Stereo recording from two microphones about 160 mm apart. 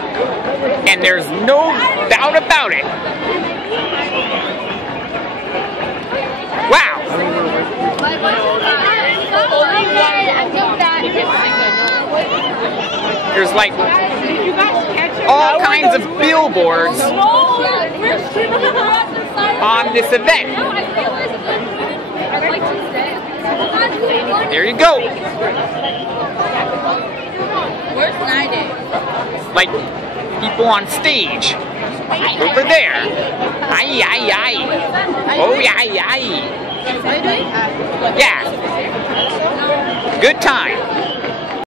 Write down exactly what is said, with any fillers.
And there's no doubt about it. Wow. There's like all kinds of billboards on this event. There you go. Where's Night? Like people on stage over there. Aye, aye, aye. Oh, aye, aye. Yeah. Good time.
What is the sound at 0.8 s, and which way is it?
Speech, 10° right (ahead or behind).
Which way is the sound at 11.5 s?
25° left (ahead or behind).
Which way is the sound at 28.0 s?
75° right (ahead or behind).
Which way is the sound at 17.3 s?
35° left (ahead or behind).